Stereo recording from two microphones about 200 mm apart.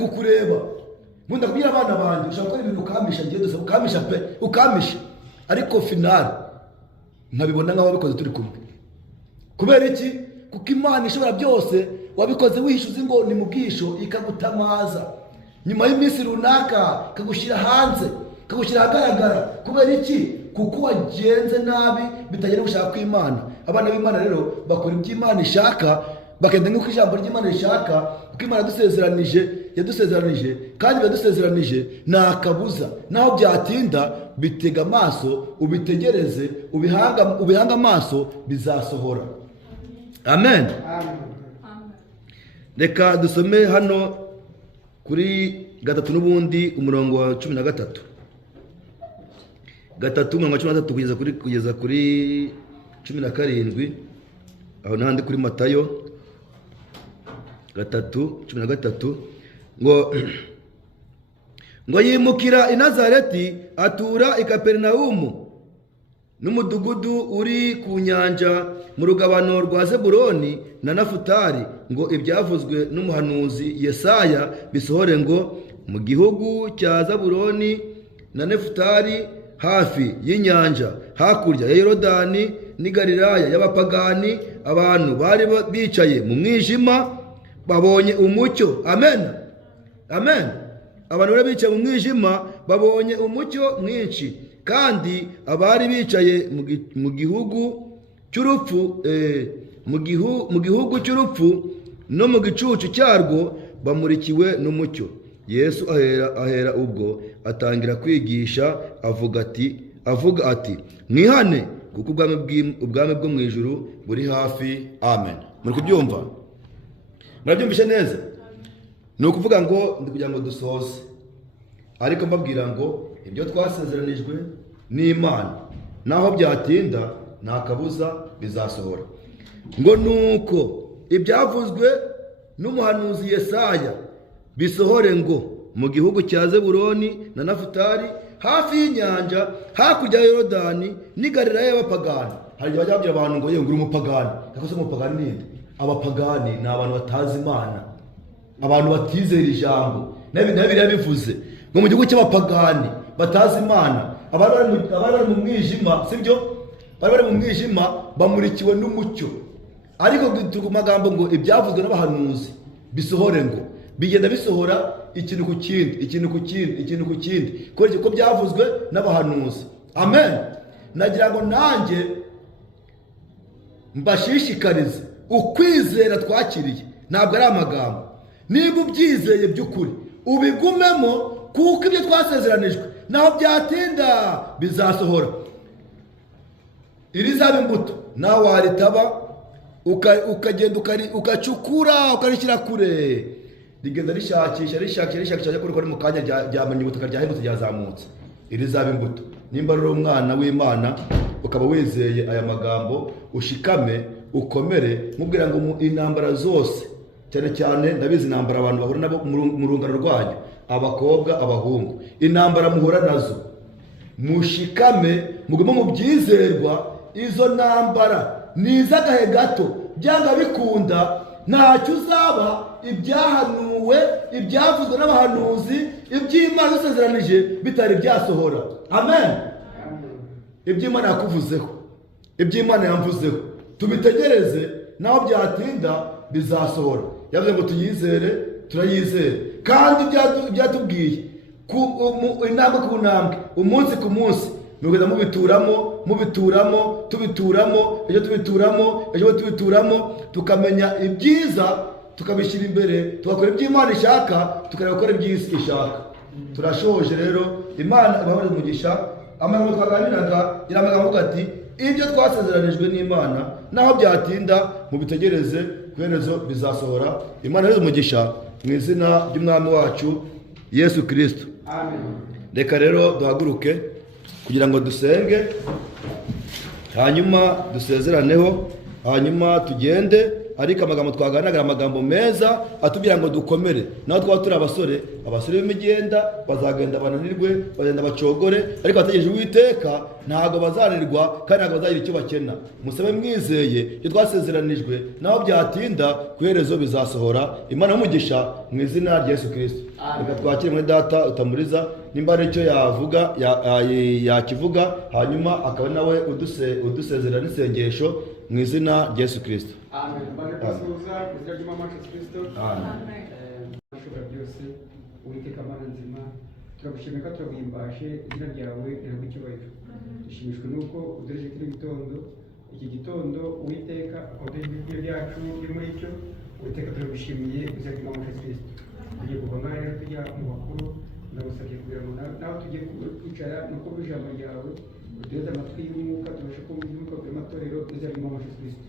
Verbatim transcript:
kukureba nkunda kubwira abana banjye ushaka gukora ibintu ukamisha ngiye dusaba ukamisha pe ukamisha ariko final nkabibona nkaho bikoze turi kumwe kubera iki kuko Imana ishobora byose wabikoze wihishuze ngo ni mubwisho ikagutamaza nyuma y'iminsi runaka kagushira hanze kagushira ahagaragara kubera iki kuko wagenze nabi bitagera gushaka kw'Imana abana b'Imana rero bakora iby'Imana ishaka bakenda nk'uko ijambo ry'Imana rishaka kuko Imana yadusezeranije yadusezeranije kandi yadusezeranije nta kabuza naho byatinda bitega amaso ubitegereze ubihanga ubihanga amaso bizasohora amen amen reka dusome hano kuri gatatu n'ubundi umurongo wa cumi na gatatu gatatu umurongo wa cumi na gatatu kugeza kuri kugeza kuri cumi na karindwi aho nahandi kuri Matayo gatatu cumi na gatatu ngo ngo yimukira i Nazareti atura i Kaperinaumu n'umudugudu uri ku nyanja mu rugabano rwa Zebuloni na Nafutali ngo ibyavuzwe n'umuhanuzi Yesaya bisohore ngo mu gihugu cya Zebuloni na Nafutali hafi y'inyanja hakurya ya Yorodani ni Galilaya y'abapagani abantu bari bicaye mu mwijima babonye umucyo amen amen abantu bari bicaye mu mwijima babonye umucyo mwinshi kandi abari bicaye mu gihugu cy'urupfu eh, mu gihugu mu gihugu cy'urupfu no mu gicucu cyarwo bamurikiwe n'umucyo Yesu ahera ahera ubwo atangira kwigisha avuga ati avuga ati mwihane kuko ubwami ubwami bwo mu ijuru buri hafi amen muri kubyumva murabyumvishe neza ni ukuvuga ngo ndi kugira ngo dusoze ariko mbabwira ngo ibyo twasezeranijwe n'Imana naho byatinda nta kabuza bizasohora ngo nuko ibyavuzwe n'umuhanuzi Yesaya bisohore ngo mu gihugu cya Zebuloni na Nafutali hafi y'inyanja hakurya ya Yorodani ni Galilaya y'abapagani hari bajya babwira abantu ngo yengura umupagani akose umupagani ninde abapagani ni abantu batazi Imana abantu batizera ijambo nabi nabi yabivuze ngo mu gihugu cy'abapagani batazi Imana abari bari mu mwijima sibyo bari bari mu mwijima bamurikiwe n'umucyo ariko turi ku magambo ngo ibyavuzwe n'abahanuzi bisohore ngo bigenda bisohora ikintu ku kindi ikintu ku kindi ikintu ku kindi kubera ko byavuzwe n'abahanuzi amen nagira ngo nanjye mbashishikarize ukwizera twakiriye ntabwo ari amagambo niba ubyizeye by'ukuri ubigumemo kuko ibyo twasezeranijwe naho byatinda bizasohora irizaba imbuto nawe waritaba ukagenda ukacukura ukarikira kure rigenda rishakisha rishakisha rishakisha kuri ko mu kanya ryamanye ubutaka ryahindutse ryazamutse irizaba imbuto nimba rero umwana w'Imana ukaba wizeye aya magambo ushikame ukomere mubwira ngo intambara zose cyane cyane ndabizi intambara abantu bahura nabo mu rungano rwanyu abakobwa abahungu intambara muhura nazo mushikame mugume mu byizerwa izo ntambara niza gahe gato byanga bikunda ntacyo uzaba ibyahanuwe ibyavuzwe n'abahanuzi iby'Imana yasezeranije bitari byasohora amen iby'Imana yakuvuzeho iby'Imana yamvuzeho tubitegereze naho byatinda bizasohora yavuze ngo tuyizere turayizere kandi byatubwiye ku intambwe ku ntambwe umunsi ku munsi nugeza mubituramo mubituramo tubituramo ejo tubituramo ejo tubituramo tukamenya ibyiza tukabishyira imbere tugakora iby'Imana ishaka tukareba gukora iby'isi ishaka turashoje rero Imana ibaho umugisha amagambo twaganiraga iramagambo ati ibyo twasezeranijwe n'Imana naho byatinda mubitegereze kwerezo bizasohora Imana rero umugisha mu izina ry'umwami wacu Yesu Kristo amen. Reka rero duhaguruke kugira ngo dusenge hanyuma dusezeraneho hanyuma tugende ariko amagambo twaganiraga amagambo meza atubwira ngo dukomere naho twa turi abasore abasore b'imigenda bazagenda bananirwe bagenda bacogore ariko bategereje Uwiteka ntago bazanirwa kandi ntago bazagira icyo bakena musabe mwizeye cyo twasezeranijwe naho byatinda kuherezo bizasohora Imana umugisha mu izina rya Yesu Kristo reka twakire muri data utamuriza nimba ari cyo yavuga yakivuga ya hanyuma akaba nawe uduse udusezerana isengesho mu izina rya Yesu Kristo amen. Barakasoza izina ry'Imana Yesu Kristo amen. Ashobora byose Uwiteka Mana nzima turagushimira ko turaguhimbashe izina ryawe rero icyubahiro dushimishwe nuko udureje kiri gitondo iki gitondo Uwiteka akodeye ibyo byacu biri muri cyo Uwiteka turagushimiye izina ry'Imana Yesu Kristo tugiye kuva rero tujya mu bakuru ndagusabye kugira ngo nawe tugiye kwicara no kumva ijambo ryawe uteze amatwi y'umwuka tubashe kumva iby'umwuka by'amatorero izina ry'Imana Yesu Kristo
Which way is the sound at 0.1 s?
50° right (ahead or behind).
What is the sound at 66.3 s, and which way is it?
A man's voice, 50° right (ahead or behind).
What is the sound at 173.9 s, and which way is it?
A man's voice, 50° right (ahead or behind).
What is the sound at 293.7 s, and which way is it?
A man's voice, 40° right (ahead or behind).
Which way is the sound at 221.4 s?
50° right (ahead or behind).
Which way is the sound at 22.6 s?
50° right (ahead or behind).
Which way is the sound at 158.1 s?
50° right (ahead or behind).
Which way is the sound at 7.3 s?
50° right (ahead or behind).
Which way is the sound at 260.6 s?
55° right (ahead or behind).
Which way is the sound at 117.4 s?
45° right (ahead or behind).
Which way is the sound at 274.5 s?
30° right (ahead or behind).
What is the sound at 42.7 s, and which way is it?
A man's voice, 45° right (ahead or behind).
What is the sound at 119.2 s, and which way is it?
A man's voice, 35° right (ahead or behind).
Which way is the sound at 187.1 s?
50° right (ahead or behind).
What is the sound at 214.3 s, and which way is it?
A man's voice, 50° right (ahead or behind).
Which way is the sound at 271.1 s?
45° right (ahead or behind).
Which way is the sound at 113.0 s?
45° right (ahead or behind).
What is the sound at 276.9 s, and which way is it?
A man's voice, 45° right (ahead or behind).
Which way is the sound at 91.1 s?
45° right (ahead or behind).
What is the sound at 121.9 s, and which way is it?
A man's voice, 50° right (ahead or behind).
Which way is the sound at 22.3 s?
50° right (ahead or behind).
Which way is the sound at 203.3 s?
50° right (ahead or behind).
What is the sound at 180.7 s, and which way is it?
A man's voice, 50° right (ahead or behind).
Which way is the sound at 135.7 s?
45° right (ahead or behind).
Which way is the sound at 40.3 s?
50° right (ahead or behind).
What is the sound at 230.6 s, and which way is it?
A man's voice, 50° right (ahead or behind).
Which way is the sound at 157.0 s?
50° right (ahead or behind).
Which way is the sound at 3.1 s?
50° right (ahead or behind).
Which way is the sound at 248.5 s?
50° right (ahead or behind).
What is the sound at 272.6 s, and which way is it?
A man's voice, 45° right (ahead or behind).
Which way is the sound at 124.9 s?
50° right (ahead or behind).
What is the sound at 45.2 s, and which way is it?
A man's voice, 50° right (ahead or behind).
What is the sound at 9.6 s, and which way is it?
A man's voice, 50° right (ahead or behind).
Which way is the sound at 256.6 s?
50° right (ahead or behind).